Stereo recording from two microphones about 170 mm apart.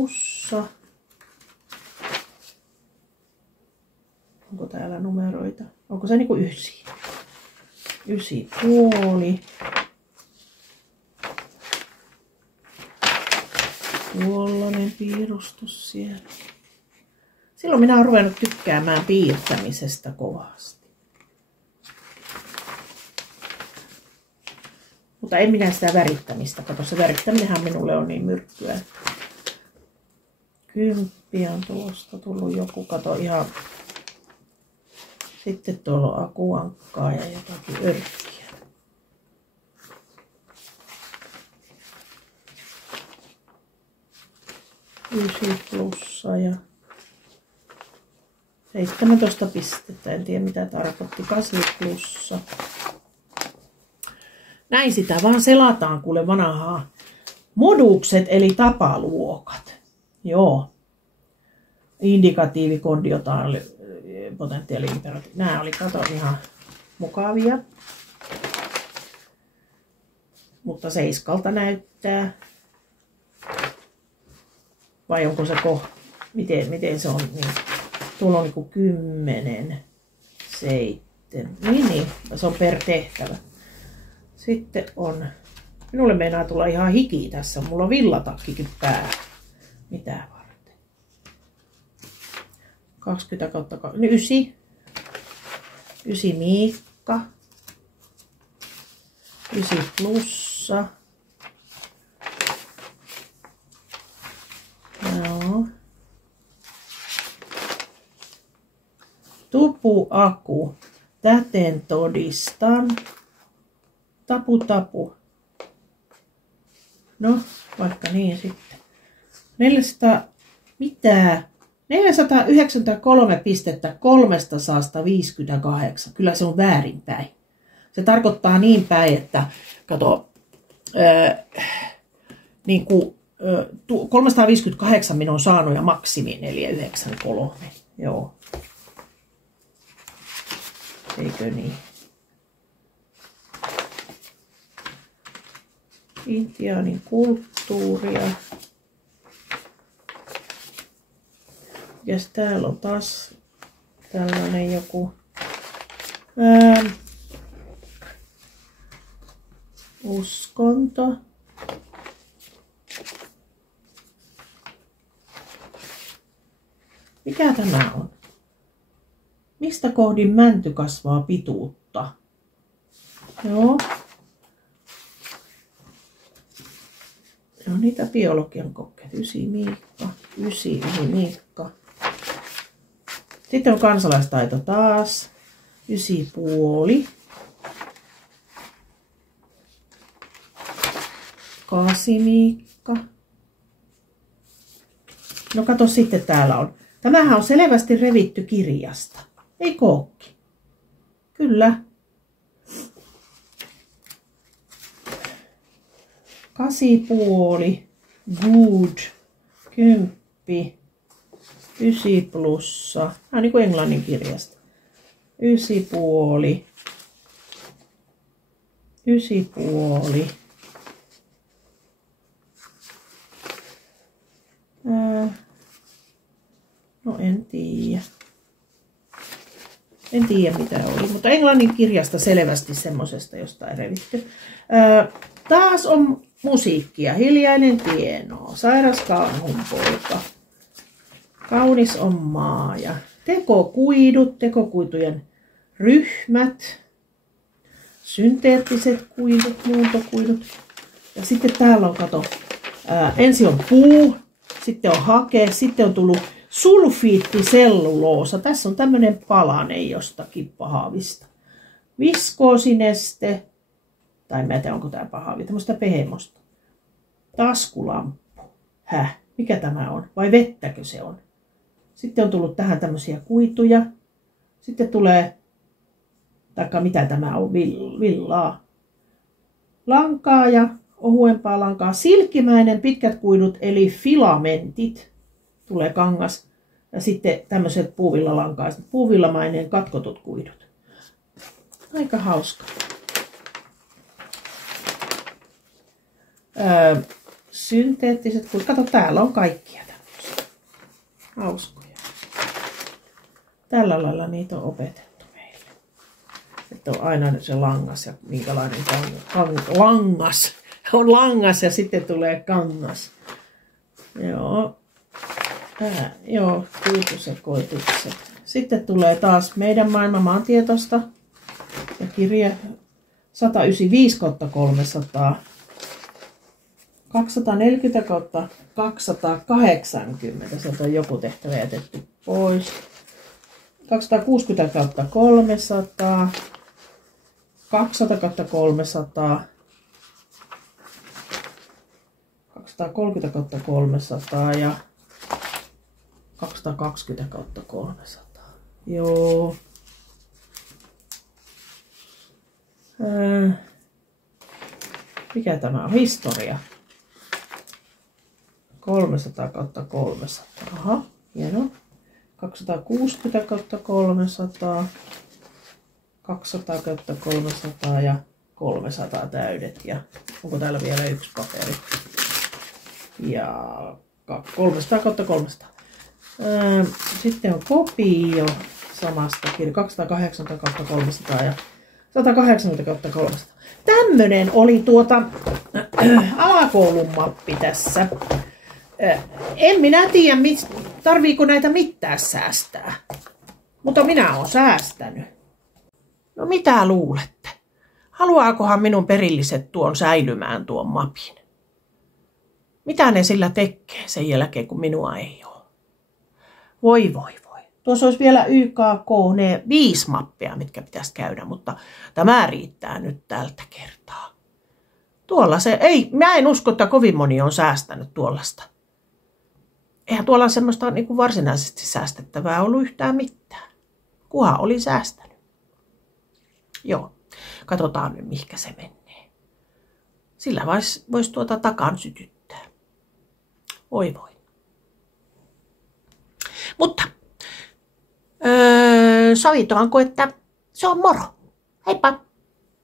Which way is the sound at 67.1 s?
55° right (ahead or behind).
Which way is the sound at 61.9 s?
40° right (ahead or behind).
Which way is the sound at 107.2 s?
15° right (ahead or behind).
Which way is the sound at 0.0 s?
50° right (ahead or behind).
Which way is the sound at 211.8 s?
45° right (ahead or behind).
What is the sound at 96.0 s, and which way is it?
Speech, 45° right (ahead or behind).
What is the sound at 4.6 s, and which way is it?
Speech, 45° right (ahead or behind).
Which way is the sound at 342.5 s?
45° right (ahead or behind).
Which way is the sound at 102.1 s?
Centre (ahead or behind).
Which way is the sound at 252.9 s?
40° right (ahead or behind).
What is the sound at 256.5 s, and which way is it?
Speech, 40° right (ahead or behind).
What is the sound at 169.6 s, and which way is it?
Speech, 35° right (ahead or behind).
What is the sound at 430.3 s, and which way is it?
Speech, 5° right (ahead or behind).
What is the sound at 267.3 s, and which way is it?
Speech, 45° right (ahead or behind).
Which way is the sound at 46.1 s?
45° right (ahead or behind).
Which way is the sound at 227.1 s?
45° right (ahead or behind).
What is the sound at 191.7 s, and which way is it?
Speech, 50° right (ahead or behind).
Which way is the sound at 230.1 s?
50° right (ahead or behind).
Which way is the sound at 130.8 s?
45° right (ahead or behind).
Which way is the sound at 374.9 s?
55° right (ahead or behind).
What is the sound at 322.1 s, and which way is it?
Speech, 45° right (ahead or behind).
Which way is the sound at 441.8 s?
Centre (ahead or behind).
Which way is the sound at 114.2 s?
45° right (ahead or behind).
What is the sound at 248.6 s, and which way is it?
Speech, 10° right (ahead or behind).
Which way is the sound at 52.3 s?
45° right (ahead or behind).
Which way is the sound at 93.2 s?
50° right (ahead or behind).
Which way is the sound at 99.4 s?
5° right (ahead or behind).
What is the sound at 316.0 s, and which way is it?
Speech, 50° right (ahead or behind).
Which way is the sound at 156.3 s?
45° right (ahead or behind).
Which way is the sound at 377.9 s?
45° right (ahead or behind).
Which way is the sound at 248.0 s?
50° right (ahead or behind).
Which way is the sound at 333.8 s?
45° right (ahead or behind).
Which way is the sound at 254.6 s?
45° right (ahead or behind).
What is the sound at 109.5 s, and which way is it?
Speech, 45° right (ahead or behind).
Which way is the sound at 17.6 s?
50° right (ahead or behind).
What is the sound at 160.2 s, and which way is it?
Speech, 50° right (ahead or behind).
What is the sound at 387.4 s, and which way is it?
Speech, 50° right (ahead or behind).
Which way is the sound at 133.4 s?
40° right (ahead or behind).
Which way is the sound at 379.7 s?
50° right (ahead or behind).